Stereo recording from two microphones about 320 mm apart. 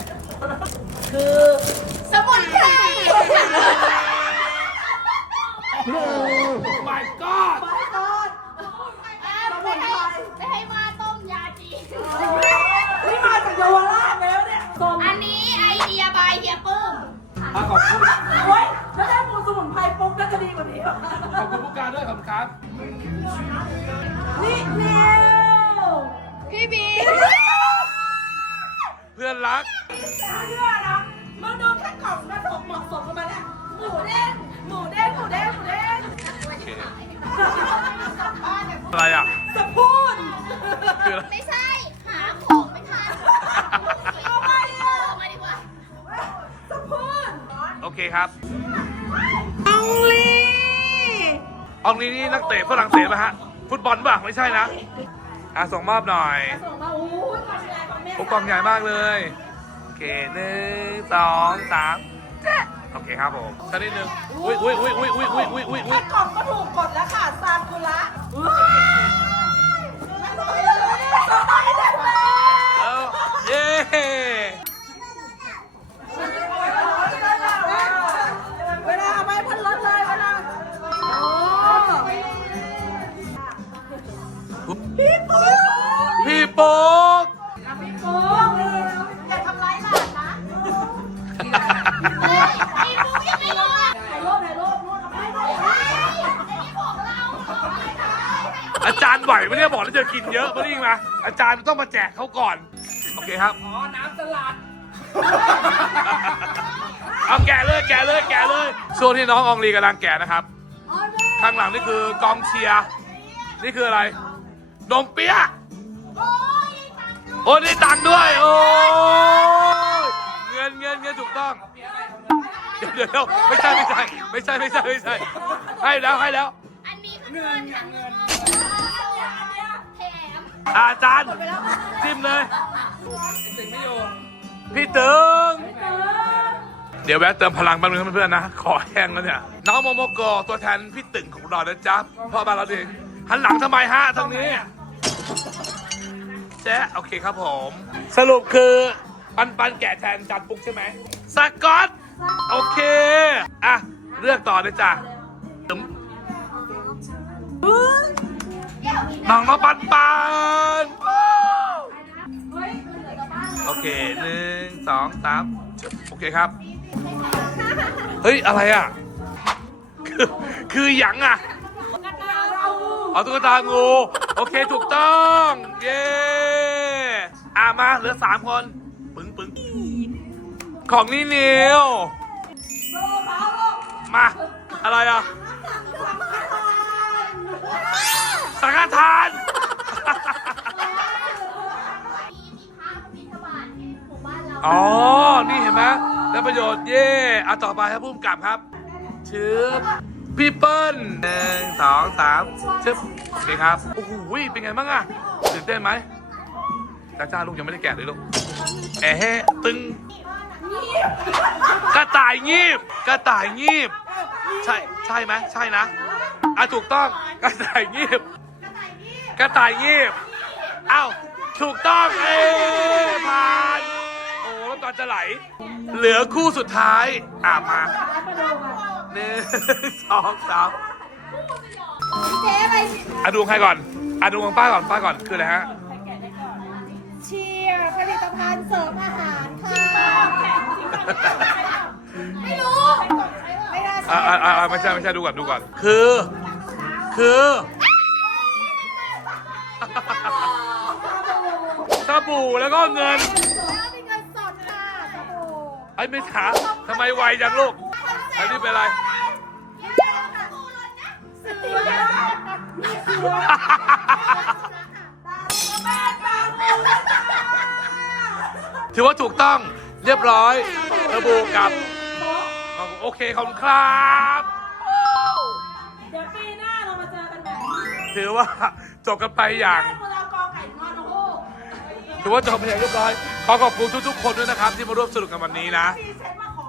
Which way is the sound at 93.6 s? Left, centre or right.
Centre.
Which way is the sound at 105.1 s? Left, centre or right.
Centre.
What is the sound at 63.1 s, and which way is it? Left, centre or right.
A man's voice, centre.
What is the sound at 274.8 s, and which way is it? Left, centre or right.
Music, centre.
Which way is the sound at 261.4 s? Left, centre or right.
Right.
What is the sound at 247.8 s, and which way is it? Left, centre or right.
Dog, centre.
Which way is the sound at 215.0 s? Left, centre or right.
Centre.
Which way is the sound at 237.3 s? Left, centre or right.
Right.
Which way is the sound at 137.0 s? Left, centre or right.
Centre.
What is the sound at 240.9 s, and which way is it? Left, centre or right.
Snicker, centre.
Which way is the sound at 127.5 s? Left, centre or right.
Right.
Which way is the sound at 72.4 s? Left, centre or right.
Centre.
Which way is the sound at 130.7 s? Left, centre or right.
Centre.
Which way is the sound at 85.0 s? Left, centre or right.
Right.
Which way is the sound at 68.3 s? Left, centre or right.
Centre.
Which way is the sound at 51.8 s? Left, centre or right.
Centre.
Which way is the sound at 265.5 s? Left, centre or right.
Centre.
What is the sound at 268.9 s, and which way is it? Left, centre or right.
Speech, centre.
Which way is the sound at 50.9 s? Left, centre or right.
Right.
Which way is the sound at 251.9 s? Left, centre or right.
Centre.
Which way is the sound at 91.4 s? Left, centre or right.
Centre.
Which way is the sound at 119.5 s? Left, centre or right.
Centre.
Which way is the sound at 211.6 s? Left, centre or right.
Centre.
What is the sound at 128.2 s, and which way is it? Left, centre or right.
Cash register, centre.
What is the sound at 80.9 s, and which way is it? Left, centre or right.
Music, centre.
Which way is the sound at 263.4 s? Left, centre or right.
Centre.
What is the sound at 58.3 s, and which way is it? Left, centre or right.
A man's voice, centre.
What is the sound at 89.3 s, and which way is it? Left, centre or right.
Children playing, centre.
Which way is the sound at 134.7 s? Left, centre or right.
Centre.